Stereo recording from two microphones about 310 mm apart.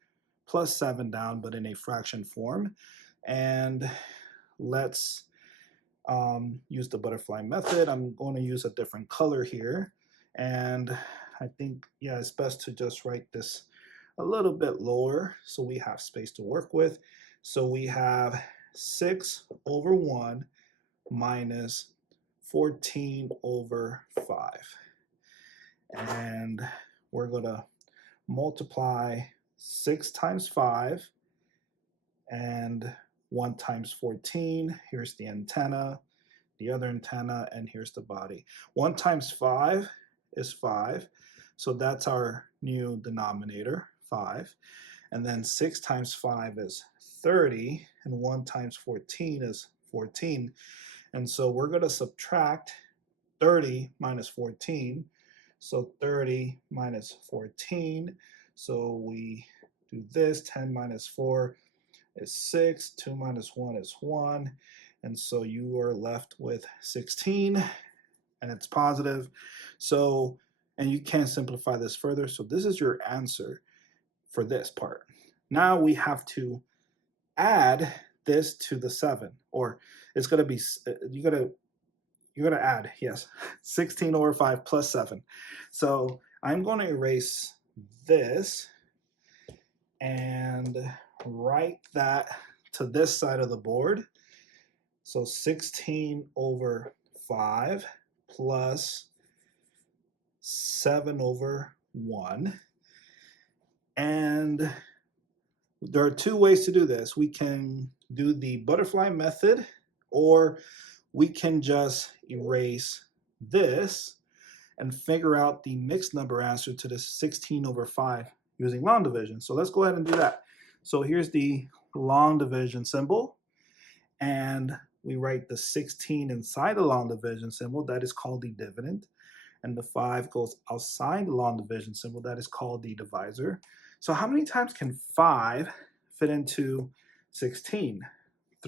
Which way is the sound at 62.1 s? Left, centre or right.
Right.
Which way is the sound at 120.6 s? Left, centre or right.
Centre.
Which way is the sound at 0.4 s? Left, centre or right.
Centre.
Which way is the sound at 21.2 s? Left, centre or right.
Right.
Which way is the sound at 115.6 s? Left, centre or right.
Centre.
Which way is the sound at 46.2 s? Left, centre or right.
Right.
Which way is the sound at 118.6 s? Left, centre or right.
Centre.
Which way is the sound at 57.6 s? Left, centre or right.
Right.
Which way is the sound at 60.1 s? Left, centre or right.
Right.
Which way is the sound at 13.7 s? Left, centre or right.
Centre.